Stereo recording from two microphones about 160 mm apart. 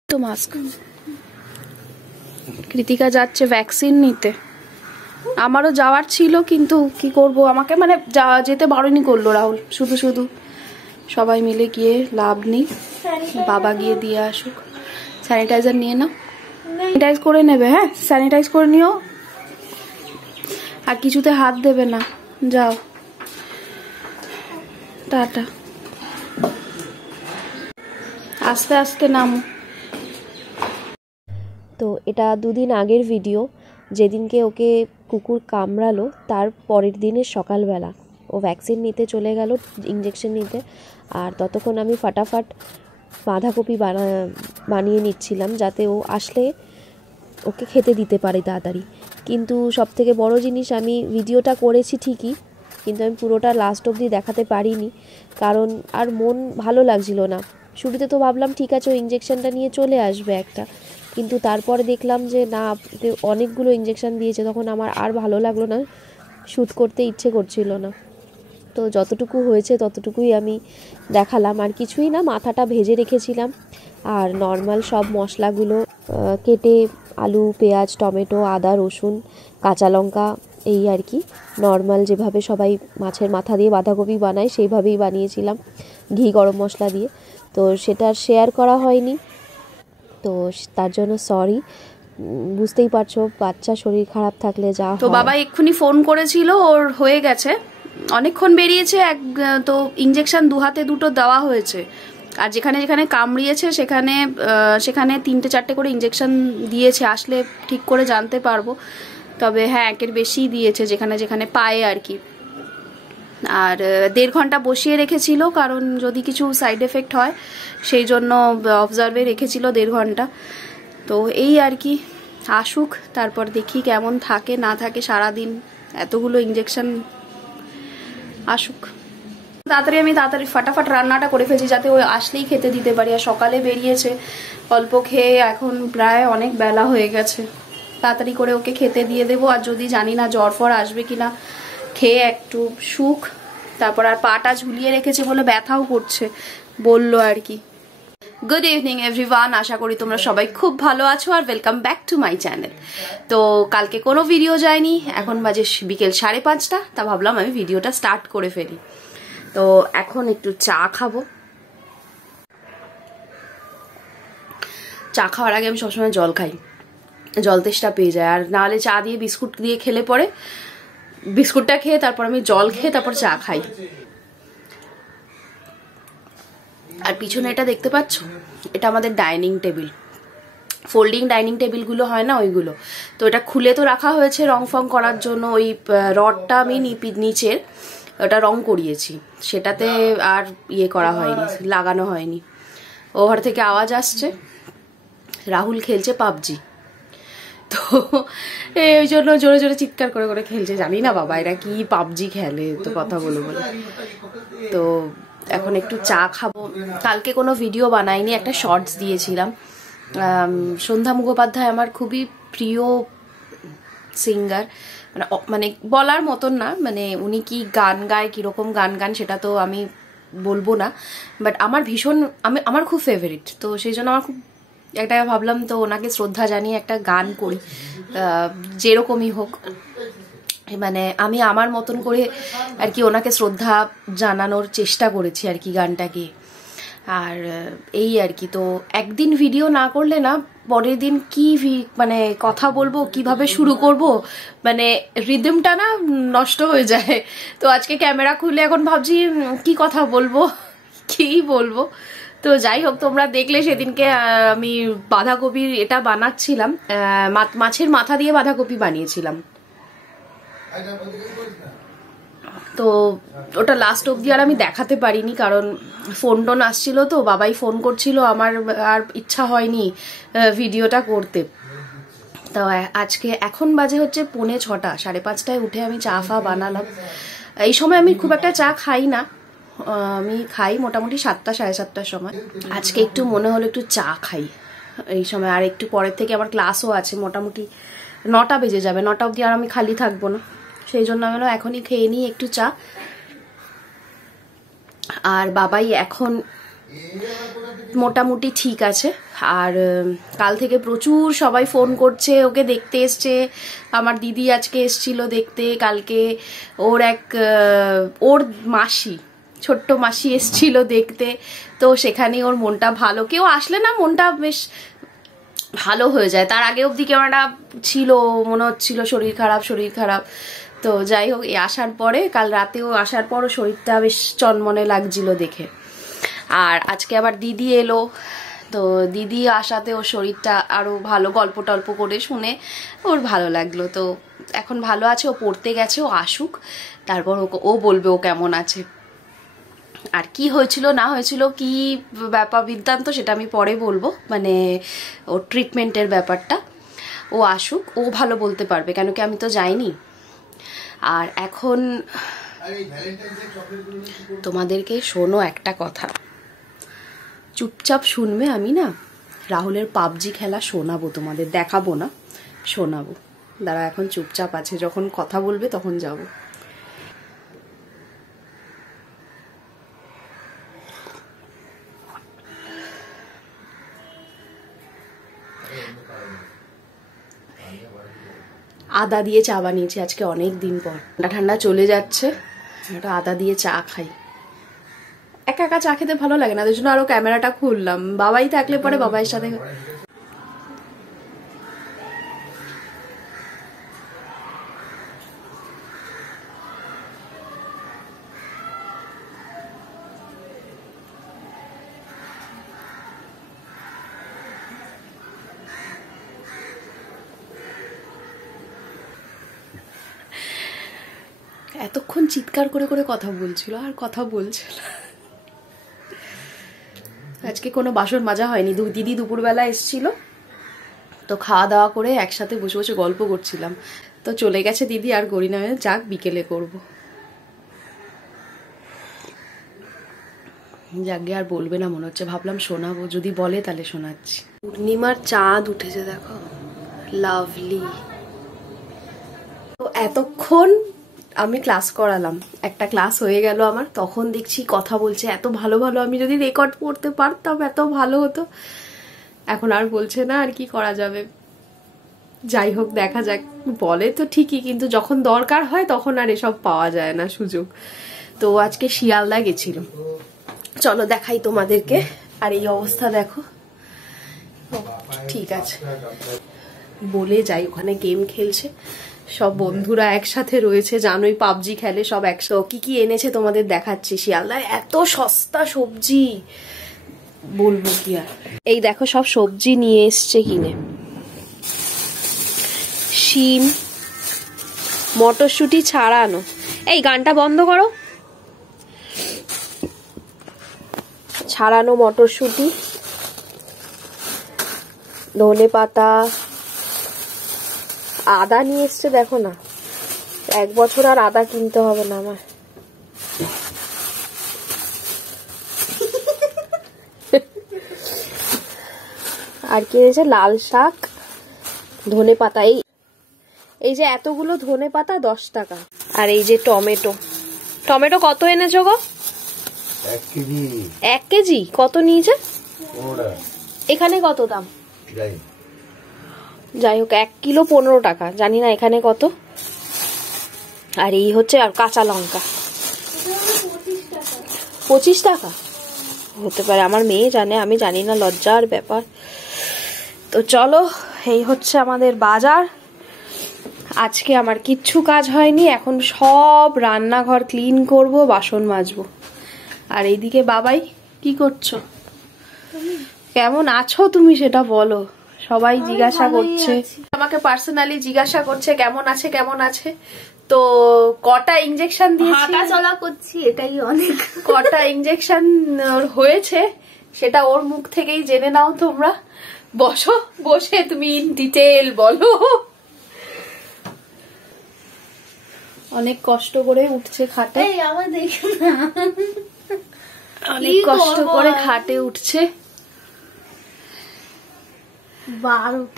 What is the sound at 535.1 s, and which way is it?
Speech, 45° right (ahead or behind).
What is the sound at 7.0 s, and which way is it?
A woman's voice, 15° right (ahead or behind).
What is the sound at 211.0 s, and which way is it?
A woman's voice, centre (ahead or behind).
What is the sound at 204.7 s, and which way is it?
Speech, centre (ahead or behind).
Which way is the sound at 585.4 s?
15° left (ahead or behind).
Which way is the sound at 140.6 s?
Centre (ahead or behind).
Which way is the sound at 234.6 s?
Centre (ahead or behind).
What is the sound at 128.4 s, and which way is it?
A woman's voice, 5° left (ahead or behind).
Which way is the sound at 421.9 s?
Centre (ahead or behind).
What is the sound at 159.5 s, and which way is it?
Speech, 10° left (ahead or behind).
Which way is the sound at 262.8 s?
5° left (ahead or behind).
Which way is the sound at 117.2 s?
Centre (ahead or behind).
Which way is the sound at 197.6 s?
Centre (ahead or behind).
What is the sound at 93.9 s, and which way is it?
Speech, centre (ahead or behind).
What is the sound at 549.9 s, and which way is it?
A woman's voice, 5° right (ahead or behind).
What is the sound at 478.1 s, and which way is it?
Speech, centre (ahead or behind).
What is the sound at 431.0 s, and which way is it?
Speech, 5° left (ahead or behind).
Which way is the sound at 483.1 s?
5° left (ahead or behind).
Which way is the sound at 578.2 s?
35° left (ahead or behind).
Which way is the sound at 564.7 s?
10° right (ahead or behind).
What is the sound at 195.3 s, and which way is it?
Speech, centre (ahead or behind).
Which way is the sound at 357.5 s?
5° left (ahead or behind).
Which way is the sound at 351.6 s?
5° left (ahead or behind).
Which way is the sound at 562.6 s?
40° left (ahead or behind).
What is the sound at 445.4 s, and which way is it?
A woman's voice, centre (ahead or behind).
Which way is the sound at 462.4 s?
10° right (ahead or behind).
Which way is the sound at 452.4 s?
Centre (ahead or behind).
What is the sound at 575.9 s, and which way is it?
Speech, 45° right (ahead or behind).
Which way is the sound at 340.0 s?
Centre (ahead or behind).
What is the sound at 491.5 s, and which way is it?
Speech, centre (ahead or behind).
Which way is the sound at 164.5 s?
Centre (ahead or behind).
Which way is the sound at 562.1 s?
35° left (ahead or behind).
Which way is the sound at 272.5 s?
5° left (ahead or behind).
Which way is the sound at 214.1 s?
Centre (ahead or behind).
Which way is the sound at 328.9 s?
5° left (ahead or behind).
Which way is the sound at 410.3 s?
Centre (ahead or behind).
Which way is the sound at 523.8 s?
5° right (ahead or behind).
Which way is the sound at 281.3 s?
Centre (ahead or behind).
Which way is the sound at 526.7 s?
Centre (ahead or behind).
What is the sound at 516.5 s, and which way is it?
Speech, 10° left (ahead or behind).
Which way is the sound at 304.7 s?
Centre (ahead or behind).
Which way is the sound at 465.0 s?
Centre (ahead or behind).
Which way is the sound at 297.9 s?
5° left (ahead or behind).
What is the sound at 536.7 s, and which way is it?
Speech, centre (ahead or behind).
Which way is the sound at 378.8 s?
Centre (ahead or behind).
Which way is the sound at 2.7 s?
Centre (ahead or behind).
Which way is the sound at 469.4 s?
5° right (ahead or behind).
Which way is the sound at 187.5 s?
Centre (ahead or behind).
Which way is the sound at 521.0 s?
5° left (ahead or behind).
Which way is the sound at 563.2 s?
15° left (ahead or behind).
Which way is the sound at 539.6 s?
Centre (ahead or behind).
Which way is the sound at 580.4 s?
10° right (ahead or behind).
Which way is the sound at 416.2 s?
Centre (ahead or behind).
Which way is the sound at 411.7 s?
Centre (ahead or behind).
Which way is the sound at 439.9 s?
Centre (ahead or behind).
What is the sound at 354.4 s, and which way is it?
Speech, centre (ahead or behind).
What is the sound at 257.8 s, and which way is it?
Speech, centre (ahead or behind).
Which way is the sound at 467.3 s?
5° right (ahead or behind).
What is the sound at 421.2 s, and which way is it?
Speech, 5° left (ahead or behind).